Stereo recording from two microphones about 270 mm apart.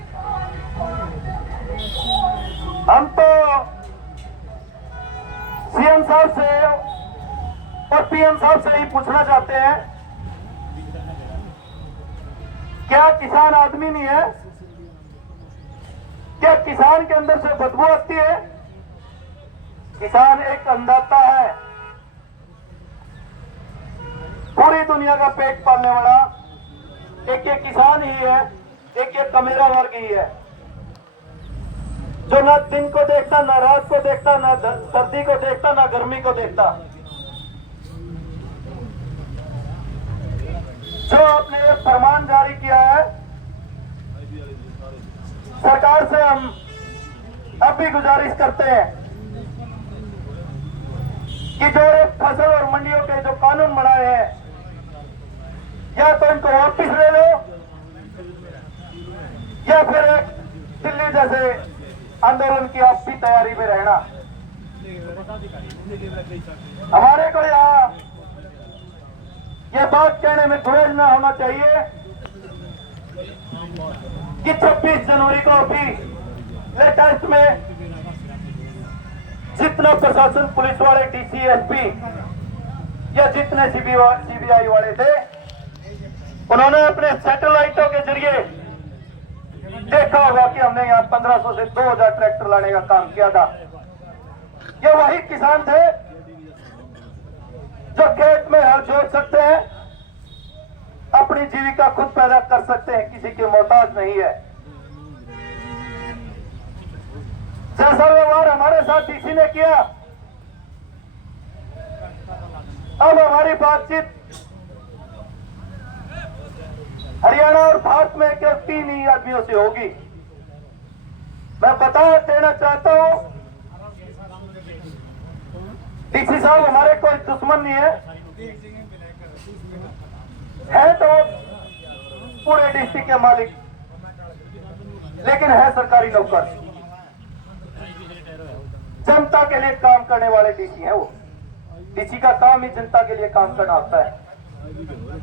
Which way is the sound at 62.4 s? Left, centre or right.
Centre.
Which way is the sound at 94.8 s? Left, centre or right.
Centre.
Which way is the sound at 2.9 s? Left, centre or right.
Centre.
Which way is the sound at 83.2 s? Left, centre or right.
Right.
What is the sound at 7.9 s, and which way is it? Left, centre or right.
A man's voice, centre.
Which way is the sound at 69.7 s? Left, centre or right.
Centre.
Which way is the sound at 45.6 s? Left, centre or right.
Centre.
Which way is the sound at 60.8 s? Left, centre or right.
Centre.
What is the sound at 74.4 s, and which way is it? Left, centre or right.
Speech, right.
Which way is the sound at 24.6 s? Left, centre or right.
Centre.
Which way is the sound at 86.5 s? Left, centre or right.
Centre.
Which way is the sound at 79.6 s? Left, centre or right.
Right.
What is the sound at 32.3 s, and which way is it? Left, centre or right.
A man's voice, right.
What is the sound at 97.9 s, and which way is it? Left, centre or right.
A man's voice, centre.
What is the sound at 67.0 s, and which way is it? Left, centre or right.
A man's voice, centre.